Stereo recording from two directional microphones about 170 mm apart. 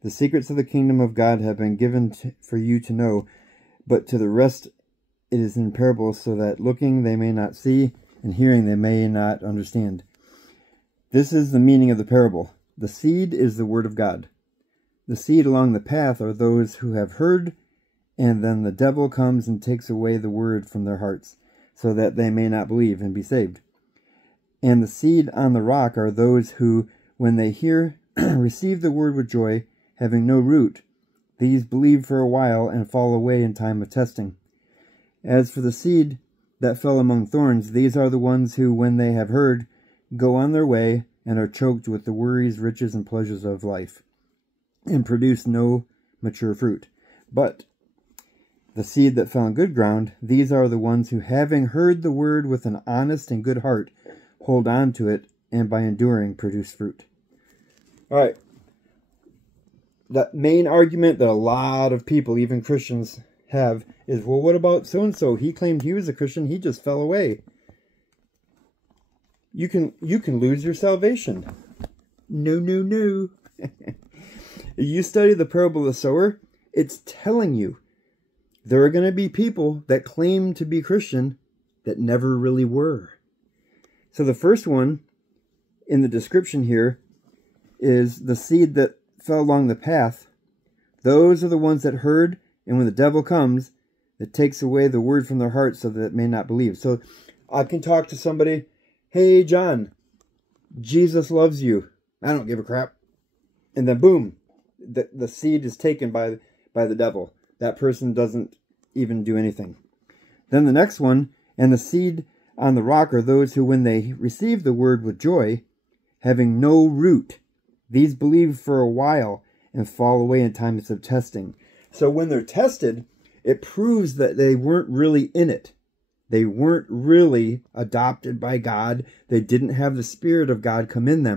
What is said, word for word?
The secrets of the kingdom of God have been given to, for you to know, but to the rest it is in parables, so that looking they may not see, and hearing they may not understand. This is the meaning of the parable. The seed is the word of God. The seed along the path are those who have heard, and then the devil comes and takes away the word from their hearts, so that they may not believe and be saved. And the seed on the rock are those who, when they hear, receive the word with joy, having no root. These believe for a while and fall away in time of testing. As for the seed that fell among thorns, these are the ones who, when they have heard, go on their way and are choked with the worries, riches, and pleasures of life, and produce no mature fruit. But the seed that fell on good ground, these are the ones who, having heard the word with an honest and good heart, hold on to it, and by enduring produce fruit. All right. The main argument that a lot of people, even Christians, have is, well, what about so-and-so? He claimed he was a Christian. He just fell away. You can, you can lose your salvation. No, no, no. If you study the parable of the sower, it's telling you there are going to be people that claim to be Christian that never really were. So the first one in the description here is the seed that fell along the path. Those are the ones that heard, and when the devil comes, it takes away the word from their heart so that it may not believe. So I can talk to somebody, hey, John, Jesus loves you. I don't give a crap. And then boom, the, the seed is taken by, by the devil. That person doesn't even do anything. Then the next one, and the seed on the rock are those who, when they receive the word with joy, having no root, these believe for a while and fall away in times of testing. So when they're tested, it proves that they weren't really in it. They weren't really adopted by God. They didn't have the Spirit of God come in them.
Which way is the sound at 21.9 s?
20° left (ahead or behind).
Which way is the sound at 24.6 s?
20° left (ahead or behind).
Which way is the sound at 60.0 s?
20° left (ahead or behind).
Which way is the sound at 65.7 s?
20° left (ahead or behind).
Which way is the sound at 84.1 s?
15° left (ahead or behind).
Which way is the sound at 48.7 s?
20° left (ahead or behind).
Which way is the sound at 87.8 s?
20° left (ahead or behind).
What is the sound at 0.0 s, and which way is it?
Speech, 20° left (ahead or behind).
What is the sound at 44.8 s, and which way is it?
Speech, 20° left (ahead or behind).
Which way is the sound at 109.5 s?
20° left (ahead or behind).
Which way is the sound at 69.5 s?
20° left (ahead or behind).